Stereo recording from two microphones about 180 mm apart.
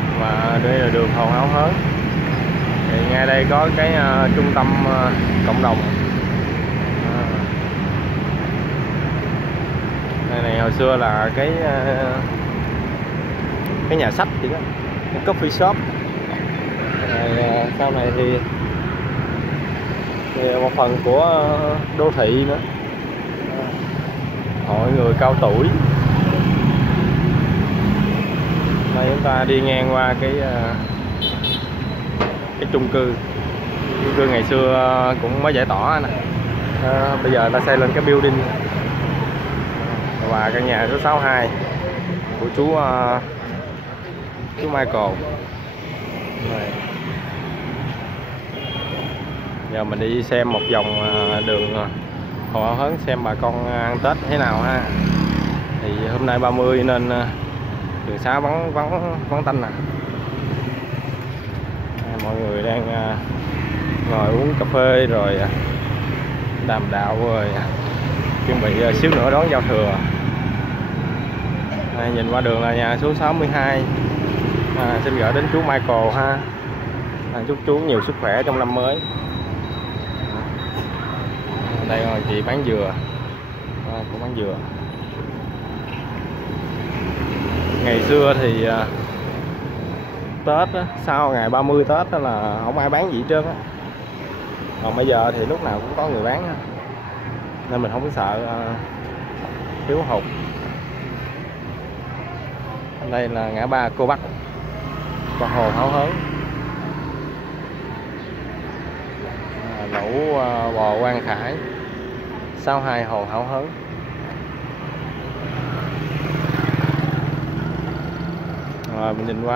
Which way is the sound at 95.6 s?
15° left (ahead or behind).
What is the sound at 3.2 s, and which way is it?
Speech, 10° right (ahead or behind).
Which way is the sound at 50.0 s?
Centre (ahead or behind).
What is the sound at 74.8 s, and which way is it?
Speech, 5° right (ahead or behind).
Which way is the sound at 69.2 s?
15° right (ahead or behind).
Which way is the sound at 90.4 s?
10° left (ahead or behind).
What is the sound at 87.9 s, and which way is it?
Speech, 5° left (ahead or behind).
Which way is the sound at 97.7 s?
15° left (ahead or behind).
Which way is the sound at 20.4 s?
20° left (ahead or behind).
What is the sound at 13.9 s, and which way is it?
Speech, 10° left (ahead or behind).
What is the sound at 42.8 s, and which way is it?
Speech, 10° right (ahead or behind).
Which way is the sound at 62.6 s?
10° left (ahead or behind).